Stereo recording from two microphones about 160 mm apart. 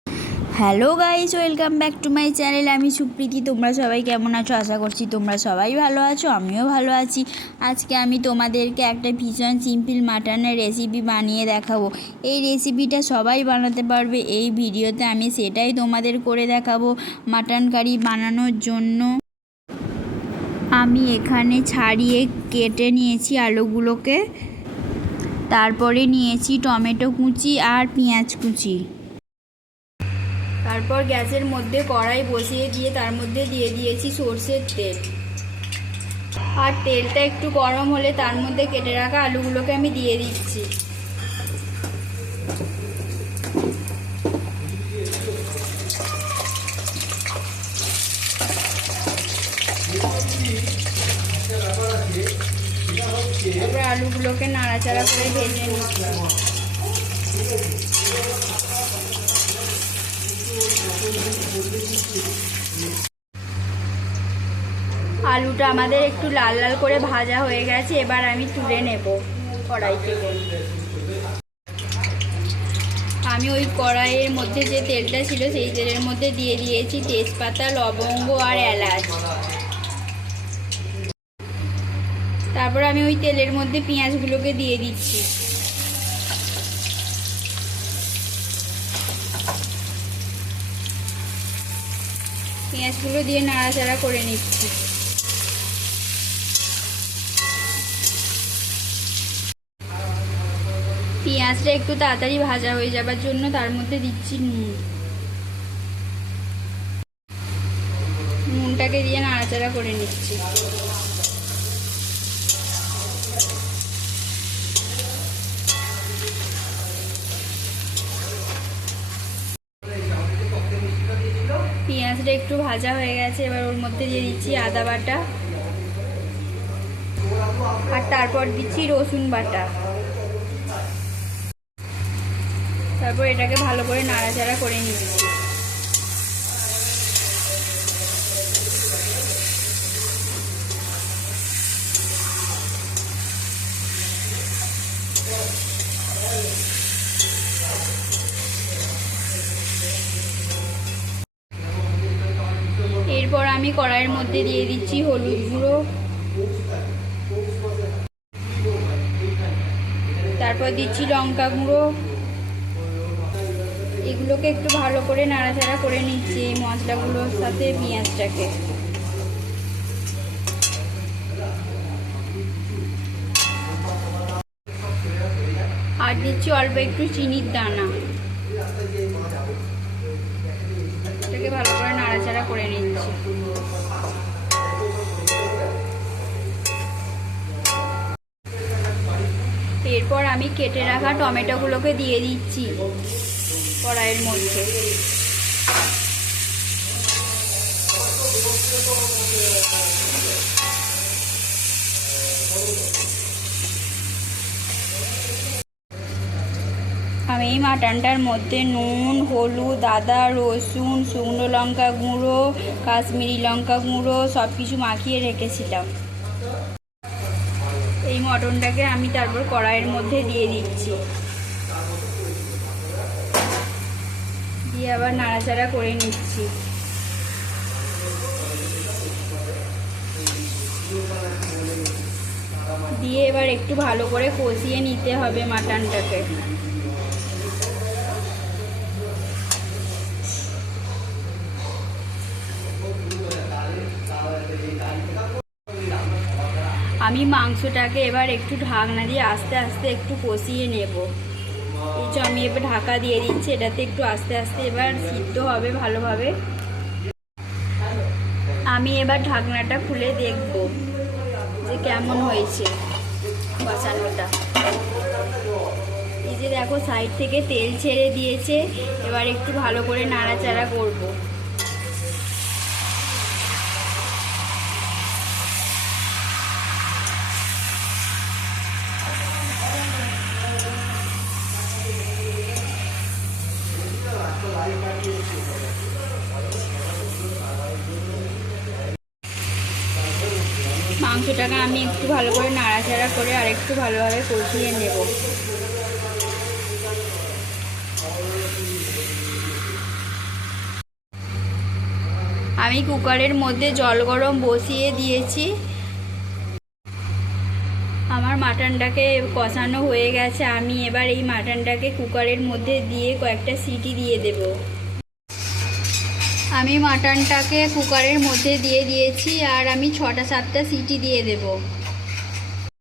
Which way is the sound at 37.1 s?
5° left (ahead or behind).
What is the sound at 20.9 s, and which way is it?
A woman's voice, 10° left (ahead or behind).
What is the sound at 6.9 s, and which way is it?
A woman's voice, 75° left (ahead or behind).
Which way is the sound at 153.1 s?
Centre (ahead or behind).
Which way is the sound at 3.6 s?
75° left (ahead or behind).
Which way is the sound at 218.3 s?
5° left (ahead or behind).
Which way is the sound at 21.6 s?
Centre (ahead or behind).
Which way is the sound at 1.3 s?
65° left (ahead or behind).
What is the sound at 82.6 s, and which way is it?
Speech, centre (ahead or behind).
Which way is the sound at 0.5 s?
10° right (ahead or behind).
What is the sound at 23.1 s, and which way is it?
A woman's voice, centre (ahead or behind).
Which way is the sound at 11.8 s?
55° left (ahead or behind).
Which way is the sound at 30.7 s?
10° left (ahead or behind).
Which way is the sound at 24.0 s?
15° right (ahead or behind).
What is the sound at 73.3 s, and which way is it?
Speech, centre (ahead or behind).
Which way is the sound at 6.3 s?
65° left (ahead or behind).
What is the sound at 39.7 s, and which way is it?
A woman's voice, 5° left (ahead or behind).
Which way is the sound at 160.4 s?
Centre (ahead or behind).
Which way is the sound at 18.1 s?
Centre (ahead or behind).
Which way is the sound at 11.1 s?
75° left (ahead or behind).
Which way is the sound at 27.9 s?
20° right (ahead or behind).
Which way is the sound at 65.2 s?
5° left (ahead or behind).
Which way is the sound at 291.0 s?
Centre (ahead or behind).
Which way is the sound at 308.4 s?
Centre (ahead or behind).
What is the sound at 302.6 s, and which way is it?
Speech, 5° left (ahead or behind).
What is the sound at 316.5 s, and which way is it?
Speech, 10° right (ahead or behind).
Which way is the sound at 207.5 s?
5° left (ahead or behind).